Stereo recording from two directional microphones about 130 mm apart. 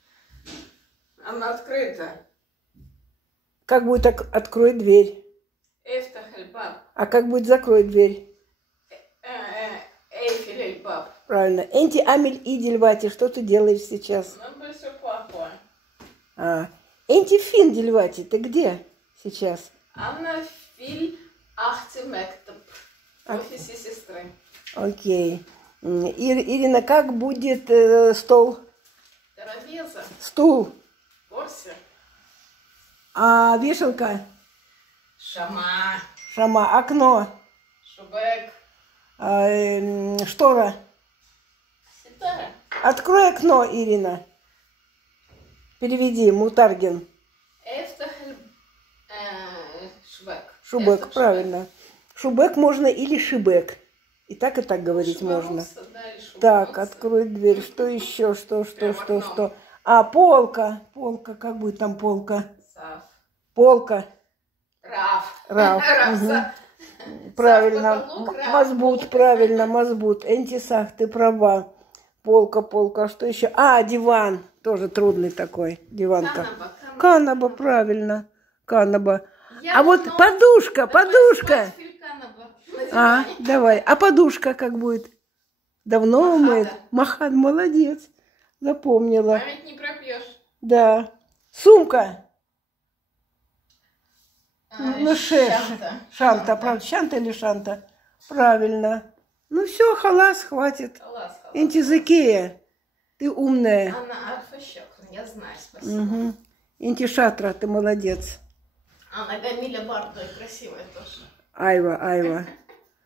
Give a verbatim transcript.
Она открыта. Как будет открой дверь? А как будет закрой дверь? Правильно. Энти амель идельвати. Что ты делаешь сейчас? А. Энти фин дельвати. Ты где сейчас? Анна фил ахтемектоп. Офисе сестры. Окей. Ирина, как будет э, стол? Таравеза. Стул. Корсе. А вешалка? Шама. Шама. Окно? Шубек. А, э, штора? Ситара. Открой окно, Ирина. Переведи, Мутаргин. Эфтахель э, шубек. Шубек, Эфтах правильно. Шубек можно или шибек. И так, и так говорить Шубаруса, можно. Да, так, открой дверь. Что еще? Что, что, Прям что, окно. что? А, полка. Полка. Как будет там полка? Сав. Полка. Раф. Раф. Угу. Правильно. Мазбут, правильно, мазбут. Энтисах, ты права. Полка, полка. Что еще? А, диван. Тоже трудный такой. Диванка. Канаба, канаба. Канаба, правильно. Канаба. Я а вот подушка, подушка. А, давай. А подушка как будет? Давно умыт? Махан, молодец. Запомнила. А ведь не пропьешь. Да. Сумка. А, ну, шеш. Шанта. Шанта, правда? Шанта или шанта? Правильно. Ну все, халас, хватит. Халас, халас. Энтизакея, ты умная. Она арфащок, я знаю, спасибо. Угу. Энтишатра, ты молодец. Она Гамиля Бардо, красивая тоже. Айва, Айва.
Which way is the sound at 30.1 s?
25° right (ahead or behind).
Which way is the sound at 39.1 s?
20° right (ahead or behind).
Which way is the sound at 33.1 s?
25° right (ahead or behind).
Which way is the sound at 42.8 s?
25° right (ahead or behind).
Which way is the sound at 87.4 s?
20° right (ahead or behind).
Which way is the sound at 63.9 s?
30° right (ahead or behind).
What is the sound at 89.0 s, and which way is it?
Speech, 10° right (ahead or behind).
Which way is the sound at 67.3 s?
25° right (ahead or behind).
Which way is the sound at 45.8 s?
25° right (ahead or behind).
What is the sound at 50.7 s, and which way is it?
Speech, 25° right (ahead or behind).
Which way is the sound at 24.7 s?
20° right (ahead or behind).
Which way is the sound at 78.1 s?
10° left (ahead or behind).